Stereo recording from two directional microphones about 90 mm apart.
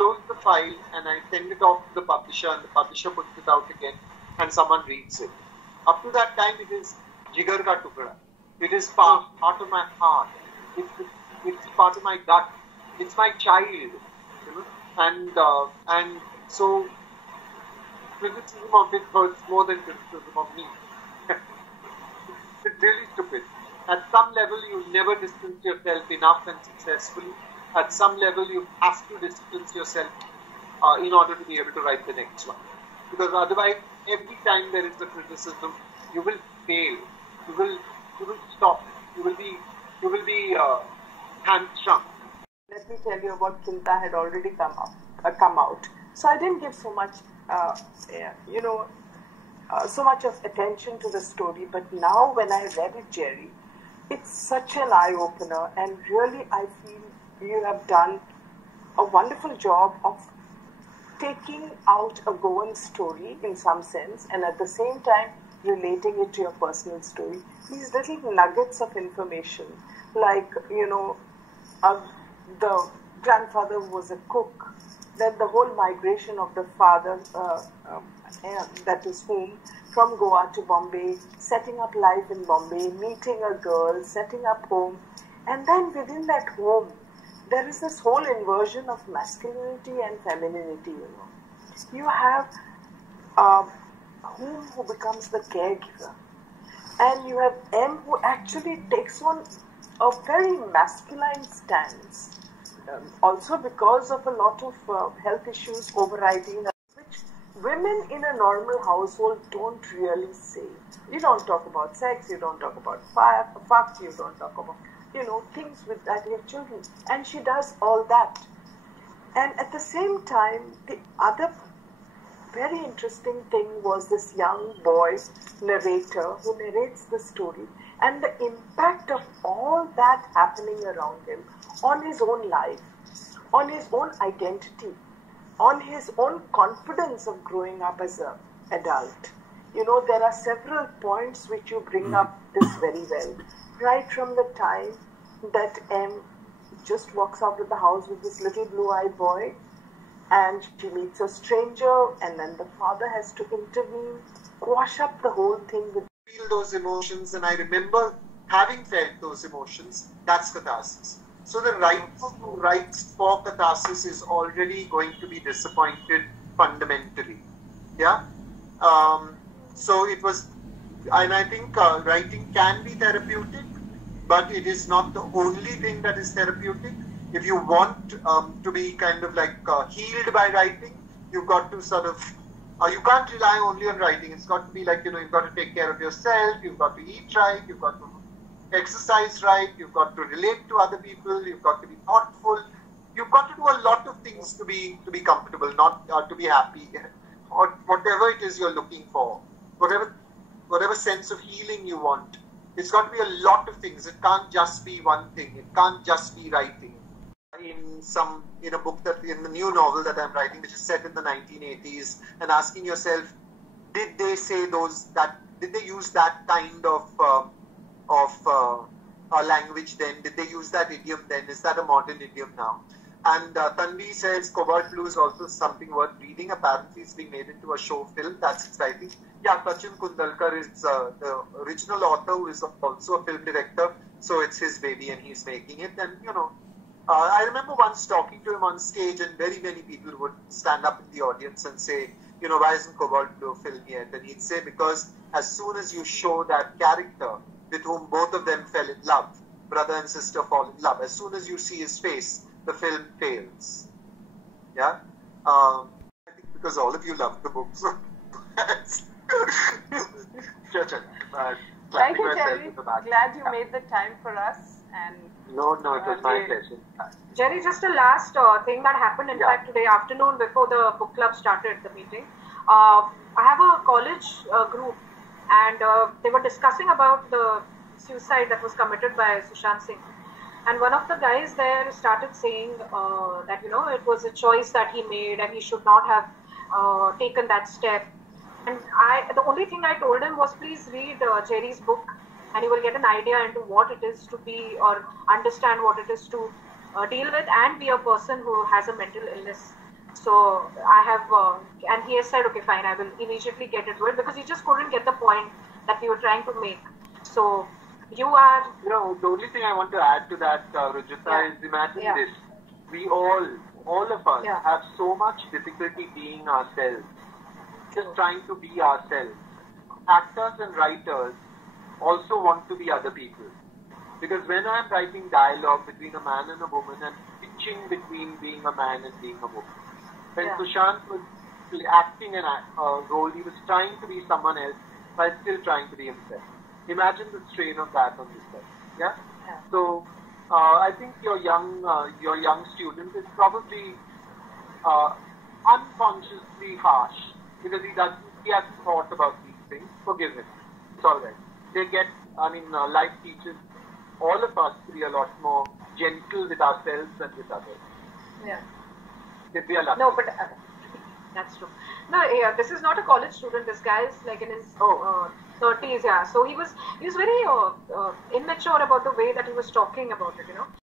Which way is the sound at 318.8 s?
30° right (ahead or behind).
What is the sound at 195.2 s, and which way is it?
A woman's voice, 15° right (ahead or behind).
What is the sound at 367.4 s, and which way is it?
A woman's voice, 15° right (ahead or behind).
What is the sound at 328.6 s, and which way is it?
A man's voice, 30° right (ahead or behind).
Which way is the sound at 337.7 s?
25° right (ahead or behind).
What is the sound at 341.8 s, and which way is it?
Speech, 30° right (ahead or behind).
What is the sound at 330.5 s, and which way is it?
Speech, 30° right (ahead or behind).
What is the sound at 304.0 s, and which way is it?
Speech, 25° right (ahead or behind).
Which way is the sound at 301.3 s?
40° right (ahead or behind).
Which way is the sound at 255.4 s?
35° right (ahead or behind).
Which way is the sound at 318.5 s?
20° right (ahead or behind).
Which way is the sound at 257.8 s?
30° right (ahead or behind).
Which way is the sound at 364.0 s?
15° right (ahead or behind).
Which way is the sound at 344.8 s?
20° right (ahead or behind).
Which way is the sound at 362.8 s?
25° right (ahead or behind).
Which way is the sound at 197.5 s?
30° right (ahead or behind).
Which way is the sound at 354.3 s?
20° right (ahead or behind).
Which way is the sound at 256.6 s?
25° right (ahead or behind).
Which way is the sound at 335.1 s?
25° right (ahead or behind).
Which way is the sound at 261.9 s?
30° right (ahead or behind).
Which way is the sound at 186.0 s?
15° right (ahead or behind).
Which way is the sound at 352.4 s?
20° right (ahead or behind).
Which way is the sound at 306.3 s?
30° right (ahead or behind).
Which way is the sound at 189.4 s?
15° right (ahead or behind).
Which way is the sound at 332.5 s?
25° right (ahead or behind).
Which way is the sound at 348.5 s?
25° right (ahead or behind).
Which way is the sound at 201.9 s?
20° right (ahead or behind).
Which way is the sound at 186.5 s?
25° right (ahead or behind).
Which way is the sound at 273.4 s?
35° right (ahead or behind).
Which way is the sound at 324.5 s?
20° right (ahead or behind).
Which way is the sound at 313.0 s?
25° right (ahead or behind).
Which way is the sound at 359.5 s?
25° right (ahead or behind).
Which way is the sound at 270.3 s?
15° right (ahead or behind).